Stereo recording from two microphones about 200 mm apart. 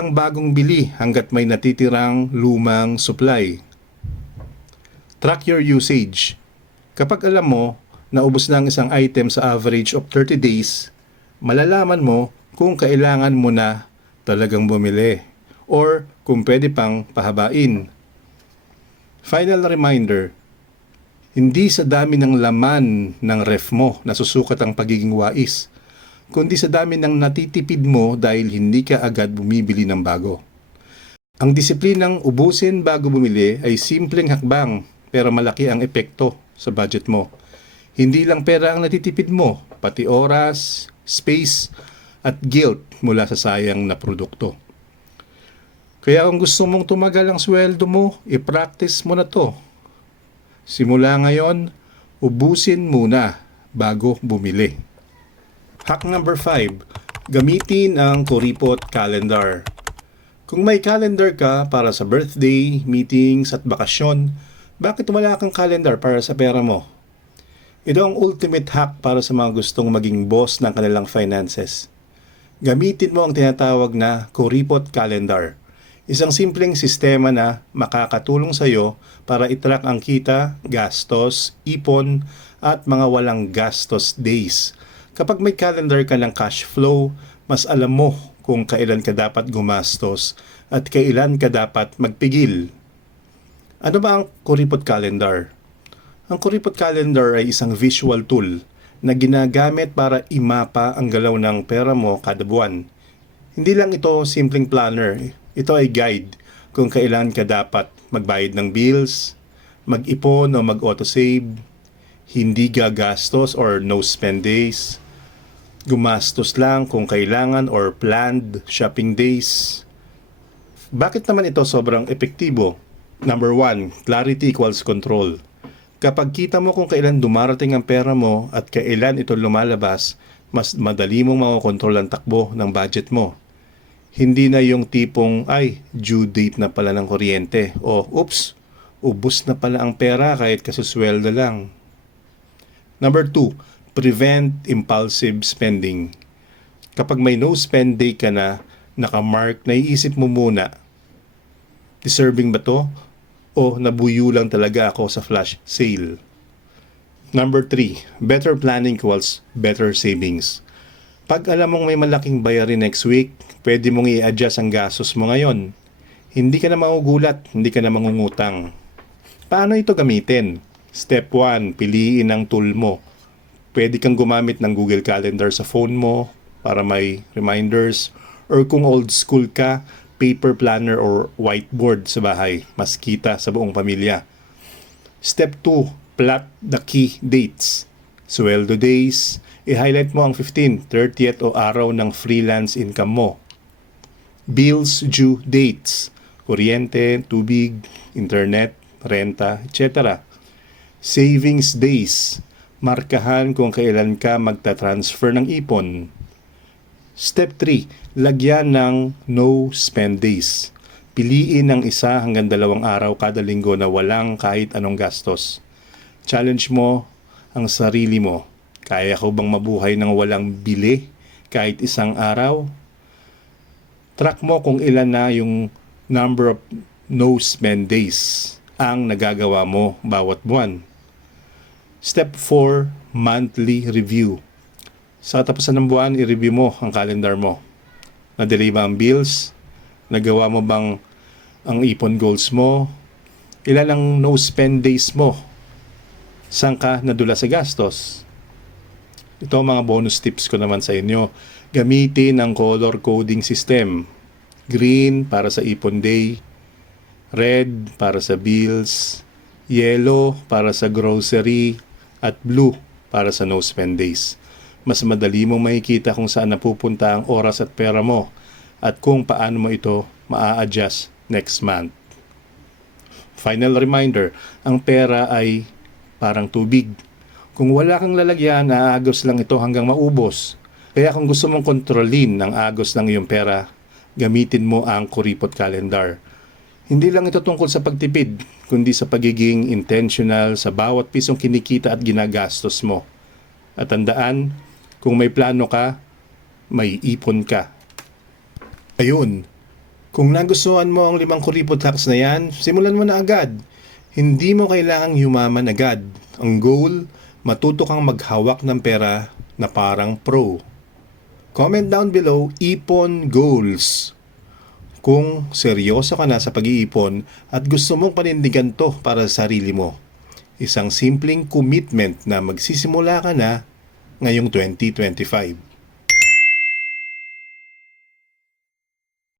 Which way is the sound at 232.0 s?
45° left (ahead or behind).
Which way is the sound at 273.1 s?
40° left (ahead or behind).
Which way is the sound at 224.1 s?
45° left (ahead or behind).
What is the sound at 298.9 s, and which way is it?
Speech, 50° left (ahead or behind).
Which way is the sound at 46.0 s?
55° left (ahead or behind).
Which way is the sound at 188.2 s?
45° left (ahead or behind).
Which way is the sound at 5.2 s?
55° left (ahead or behind).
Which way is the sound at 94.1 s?
55° left (ahead or behind).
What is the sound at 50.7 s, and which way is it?
Speech, 50° left (ahead or behind).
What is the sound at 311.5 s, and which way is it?
Speech, 50° left (ahead or behind).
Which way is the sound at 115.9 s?
55° left (ahead or behind).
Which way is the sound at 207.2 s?
40° left (ahead or behind).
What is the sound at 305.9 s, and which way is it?
Speech, 45° left (ahead or behind).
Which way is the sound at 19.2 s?
50° left (ahead or behind).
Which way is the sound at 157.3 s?
40° left (ahead or behind).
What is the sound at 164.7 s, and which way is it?
Speech, 45° left (ahead or behind).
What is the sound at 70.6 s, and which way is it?
Speech, 60° left (ahead or behind).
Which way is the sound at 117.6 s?
55° left (ahead or behind).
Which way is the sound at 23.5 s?
50° left (ahead or behind).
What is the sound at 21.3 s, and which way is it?
Speech, 50° left (ahead or behind).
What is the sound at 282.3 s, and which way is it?
Speech, 45° left (ahead or behind).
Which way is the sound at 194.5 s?
45° left (ahead or behind).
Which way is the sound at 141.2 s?
50° left (ahead or behind).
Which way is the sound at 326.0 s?
Centre (ahead or behind).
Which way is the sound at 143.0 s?
50° left (ahead or behind).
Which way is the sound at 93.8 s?
55° left (ahead or behind).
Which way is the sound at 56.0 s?
50° left (ahead or behind).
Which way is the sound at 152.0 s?
50° left (ahead or behind).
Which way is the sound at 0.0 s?
55° left (ahead or behind).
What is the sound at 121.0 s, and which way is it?
Speech, 55° left (ahead or behind).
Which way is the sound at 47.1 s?
50° left (ahead or behind).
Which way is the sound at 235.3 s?
45° left (ahead or behind).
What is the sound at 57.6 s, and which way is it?
Speech, 55° left (ahead or behind).